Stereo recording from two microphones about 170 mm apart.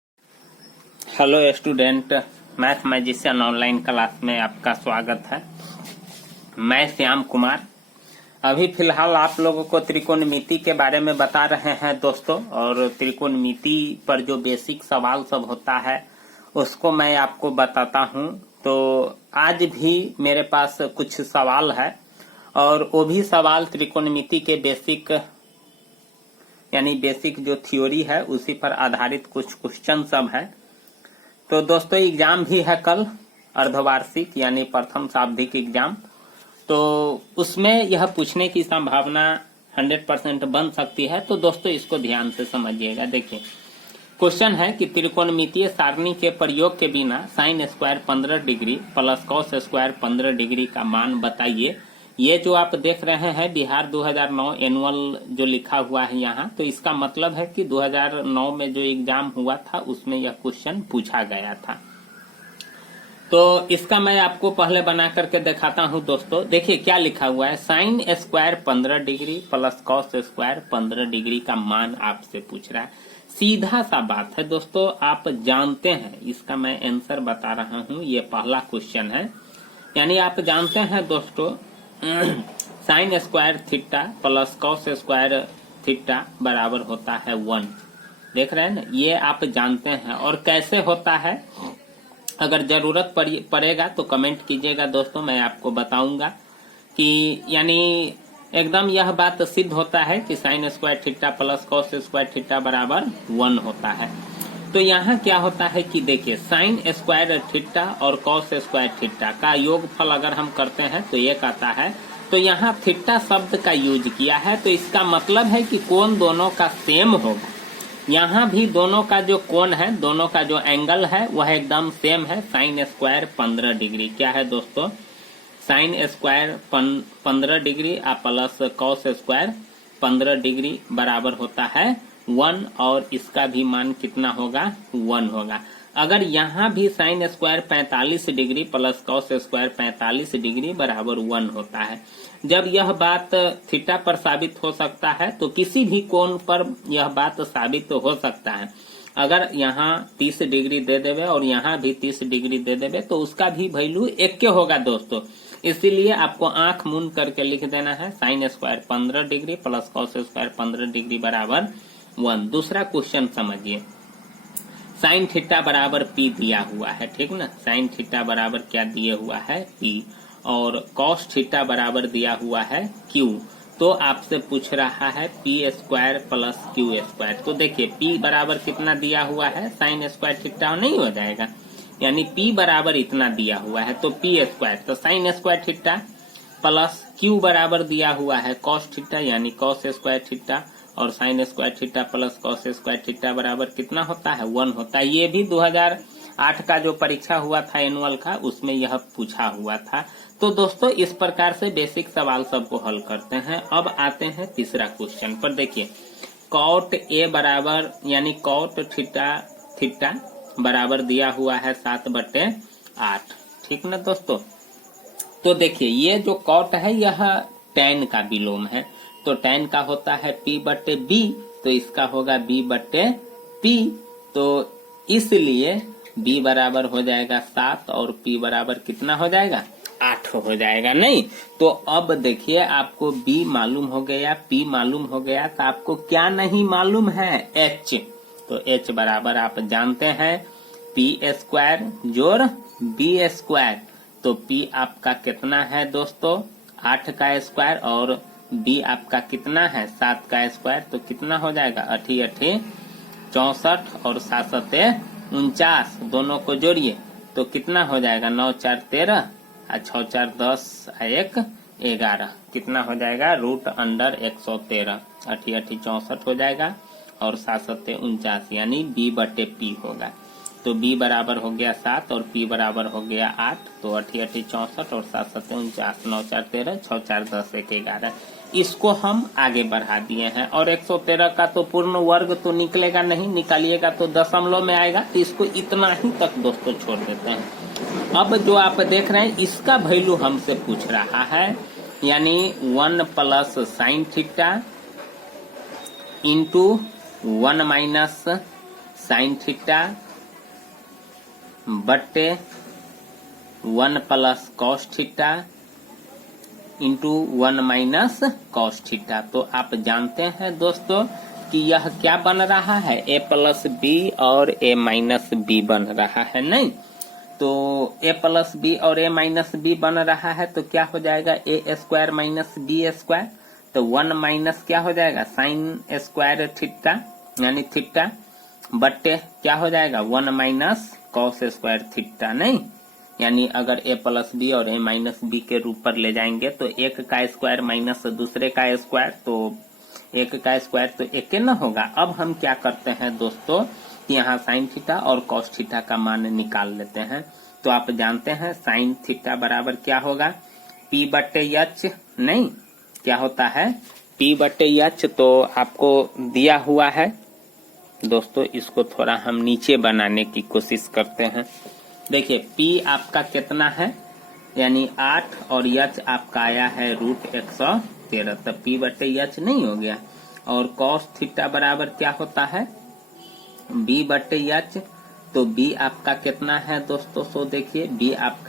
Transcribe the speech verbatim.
Hello student, math magician online class में आपका स्वागत है। मैं श्याम कुमार। अभी फिलहाल आप लोगों को त्रिकोणमिति के बारे में बता रहे हैं दोस्तों, और त्रिकोणमिति पर जो बेसिक सवाल सब होता है उसको मैं आपको बताता हूं। तो आज भी मेरे पास कुछ सवाल है और वो भी सवाल त्रिकोणमिति के बेसिक यानी बेसिक जो थ्योरी है उसी पर आधारित कुछ क्वेश्चन सब है। तो दोस्तों एग्जाम भी है कल, अर्धवार्षिक यानी प्रथम शाब्दिक एग्जाम। तो उसमें यह पूछने की संभावना सौ परसेंट बन सकती है। तो दोस्तों इसको ध्यान से समझिएगा। देखिए क्वेश्चन है कि त्रिकोणमितीय सारणी के प्रयोग के बिना साइन स्क्वायर पंद्रह डिग्री प्लस कॉस स्क्वायर पंद्रह डिग्री का मान बताइए। ये जो आप देख रहे हैं बिहार दो हज़ार नौ एनुअल जो लिखा हुआ है यहाँ, तो इसका मतलब है कि दो हज़ार नौ में जो एग्जाम हुआ था उसमें यह क्वेश्चन पूछा गया था। तो इसका मैं आपको पहले बना करके दिखाता हूँ दोस्तों। देखिए क्या लिखा हुआ है, साइन स्क्वायर पंद्रह डिग्री प्लस कॉस स्क्वायर पंद्रह डिग्री का मान आपसे पूछ रहा है। सीधा सा बात है दोस्तों, आप जानते हैं, इसका मैं आंसर बता रहा हूँ। ये पहला क्वेश्चन है, यानी आप जानते हैं दोस्तों sine square theta plus cos square theta बराबर होता है वन। देख रहे हैं ना, ये आप जानते हैं। और कैसे होता है, अगर जरूरत पड़ेगा तो कमेंट कीजिएगा दोस्तों, मैं आपको बताऊंगा कि यानी एकदम यह बात सिद्ध होता है कि sine square theta plus cos square theta बराबर वन होता है। तो यहाँ क्या होता है कि देखिए साइन स्क्वायर थीटा और कॉस स्क्वायर थीटा का योगफल अगर हम करते हैं तो एक आता है। तो यहाँ थीटा शब्द का यूज किया है, तो इसका मतलब है कि कोण दोनों का सेम होगा। यहाँ भी दोनों का जो कोण है, दोनों का जो एंगल है वह एकदम सेम है। साइन स्क्वायर पंद्रह डिग्री क्या है दोस्तों, साइन स्क्वायर पंद्रह डिग्री और प्लस कॉस स्क्वायर पंद्रह डिग्री बराबर होता है वन, और इसका भी मान कितना होगा, वन होगा। अगर यहाँ भी साइन स्क्वायर पैंतालीस डिग्री प्लस कॉस स्क्वायर पैंतालीस डिग्री बराबर वन होता है। जब यह बात थीटा पर साबित हो सकता है तो किसी भी कोण पर यह बात साबित हो सकता है। अगर यहाँ तीस डिग्री दे देवे और यहाँ भी तीस डिग्री दे देवे तो उसका भी वैल्यू एक के होगा दोस्तों। इसीलिए आपको आंख मूंद करके लिख देना है साइन स्क्वायर पंद्रह डिग्री प्लस कॉस स्क्वायर पंद्रह डिग्री बराबर वन। दूसरा क्वेश्चन समझिए, साइन थीटा बराबर पी दिया हुआ है, ठीक ना। साइन थीटा बराबर क्या दिया हुआ है, पी, और कॉस थीटा बराबर दिया हुआ है क्यू। तो आपसे पूछ रहा है P square plus Q square. तो देखिए पी बराबर कितना दिया हुआ है, साइन स्क्वायर थीटा नहीं हो जाएगा, यानी पी बराबर इतना दिया हुआ है। तो पी स्क्वायर तो sine square theta plus Q बराबर दिया हुआ है कॉस थीटा, यानी कॉस स्क्वायर थीटा, और sine square theta plus cos square theta बराबर कितना होता है, वन होता है। ये भी दो हज़ार आठ का जो परीक्षा हुआ था एनुअल का, उसमें यह पूछा हुआ था। तो दोस्तों इस प्रकार से बेसिक सवाल सबको हल करते हैं। अब आते हैं तीसरा क्वेश्चन पर। देखिए कॉट ए बराबर यानी कॉट थीटा थीटा बराबर दिया हुआ है सात बटे आठ। ठीक ना दोस्तों। तो देखिए ये जो कॉट है यह टैन का विलोम है, तो टैन का होता है पी बटे बी, तो इसका होगा बी बटे पी। तो इसलिए बी बराबर हो जाएगा सात और पी बराबर कितना हो जाएगा, आठ हो जाएगा। नहीं तो अब देखिए आपको बी मालूम हो गया, पी मालूम हो गया, तो आपको क्या नहीं मालूम है, एच। तो एच बराबर आप जानते हैं पी स्क्वायर जोड़ बी स्क्वायर। तो पी आपका कितना है दोस्तों, आठ का स्क्वायर, और बी आपका कितना है, सात का स्क्वायर। तो कितना हो जाएगा, अठी अठी चौसठ और सात सते उनचास, दोनों को जोड़िए तो कितना हो जाएगा, नौ चार तेरह, छह चार दस, एक ग्यारह, कितना हो जाएगा, रूट अंडर एक सौ तेरह, अठी अठी चौसठ हो जाएगा और सात सत्ते उनचास, यानी बी बटे पी होगा। तो बी बराबर हो गया सात और पी बराबर हो गया आठ। तो अठी अठी चौसठ और सात सत्ते उनचास, नौ चार तेरह, छह चार दस, एक ग्यारह, इसको हम आगे बढ़ा दिए हैं। और एक सौ तेरह का तो पूर्ण वर्ग तो निकलेगा नहीं, निकालिएगा तो दशमलव में आएगा, तो इसको इतना ही तक दोस्तों छोड़ देते हैं। अब जो आप देख रहे हैं इसका वैल्यू हमसे पूछ रहा है, यानी one plus sine theta into one minus sine theta बट्टे one plus cos theta into one minus cos theta. तो आप जानते हैं दोस्तों कि यह क्या बन रहा है, ए प्लस बी और ए माइनस बी बन रहा है। नहीं तो ए प्लस बी और ए माइनस बी बन रहा है, तो क्या हो जाएगा, ए स्क्वायर माइनस बी स्क्वायर। तो वन माइनस क्या हो जाएगा, साइन स्क्वायर थीटा यानी थीटा बट्टे क्या हो जाएगा, one minus cos square theta. नहीं यानी अगर ए प्लस बी और ए माइनस बी के रूप पर ले जाएंगे तो एक का स्क्वायर माइनस दूसरे का स्क्वायर, तो एक का स्क्वायर तो एक न होगा। अब हम क्या करते हैं दोस्तों, यहाँ साइन थीटा और कॉस थीटा का मान निकाल लेते हैं। तो आप जानते हैं साइन थीटा बराबर क्या होगा, पी बट्टे एच। नहीं क्या होता है, पी बट्टे एच। तो आपको दिया हुआ है दोस्तों, इसको थोड़ा हम नीचे बनाने की कोशिश करते हैं। देखिए P आपका कितना है, यानी आठ, और H आपका आया है रूट एक सौ तेरह, तब P बटे H नहीं हो गया। और कॉस थीटा बराबर क्या होता है, B बटे H। तो B आपका कितना है दोस्तों, सो देखिए B आपका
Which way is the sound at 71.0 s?
30° right (ahead or behind).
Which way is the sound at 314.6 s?
Centre (ahead or behind).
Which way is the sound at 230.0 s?
55° right (ahead or behind).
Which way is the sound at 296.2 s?
25° right (ahead or behind).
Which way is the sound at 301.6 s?
25° right (ahead or behind).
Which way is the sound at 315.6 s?
20° right (ahead or behind).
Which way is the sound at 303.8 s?
20° right (ahead or behind).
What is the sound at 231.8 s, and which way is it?
Speech, 25° right (ahead or behind).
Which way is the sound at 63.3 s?
35° right (ahead or behind).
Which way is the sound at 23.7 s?
25° right (ahead or behind).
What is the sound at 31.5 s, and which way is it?
Speech, 15° right (ahead or behind).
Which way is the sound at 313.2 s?
60° right (ahead or behind).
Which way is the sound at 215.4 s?
35° right (ahead or behind).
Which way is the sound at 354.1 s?
45° right (ahead or behind).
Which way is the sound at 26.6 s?
15° right (ahead or behind).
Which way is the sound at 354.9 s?
Centre (ahead or behind).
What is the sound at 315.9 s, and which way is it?
Speech, 35° right (ahead or behind).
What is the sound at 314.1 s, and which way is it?
Speech, 30° right (ahead or behind).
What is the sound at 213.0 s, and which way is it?
Speech, 25° right (ahead or behind).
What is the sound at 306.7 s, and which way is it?
Speech, 20° right (ahead or behind).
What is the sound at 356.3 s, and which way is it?
Speech, 5° right (ahead or behind).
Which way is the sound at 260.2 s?
20° right (ahead or behind).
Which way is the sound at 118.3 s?
30° right (ahead or behind).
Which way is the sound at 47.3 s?
25° right (ahead or behind).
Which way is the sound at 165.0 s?
30° right (ahead or behind).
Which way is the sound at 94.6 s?
30° right (ahead or behind).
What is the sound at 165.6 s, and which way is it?
Speech, 30° right (ahead or behind).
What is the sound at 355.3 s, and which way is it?
Speech, 15° left (ahead or behind).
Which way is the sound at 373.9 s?
15° right (ahead or behind).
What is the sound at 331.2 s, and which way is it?
Speech, 15° right (ahead or behind).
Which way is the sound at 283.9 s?
20° right (ahead or behind).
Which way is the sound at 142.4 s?
30° right (ahead or behind).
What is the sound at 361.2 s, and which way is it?
Speech, 25° right (ahead or behind).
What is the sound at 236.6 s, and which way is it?
Speech, 25° right (ahead or behind).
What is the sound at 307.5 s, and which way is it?
Speech, 20° right (ahead or behind).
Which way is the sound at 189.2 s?
25° right (ahead or behind).